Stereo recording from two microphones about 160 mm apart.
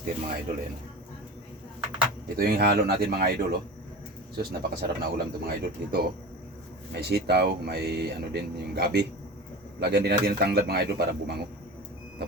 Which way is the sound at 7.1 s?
90° right.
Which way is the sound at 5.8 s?
90° right.